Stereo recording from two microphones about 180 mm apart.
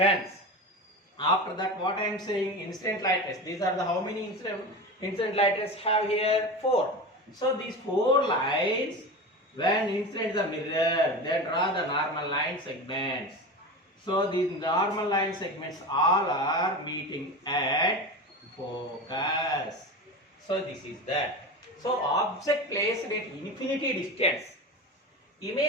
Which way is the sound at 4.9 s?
30° left (ahead or behind).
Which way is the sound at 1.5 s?
25° left (ahead or behind).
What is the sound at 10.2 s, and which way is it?
Speech, 25° left (ahead or behind).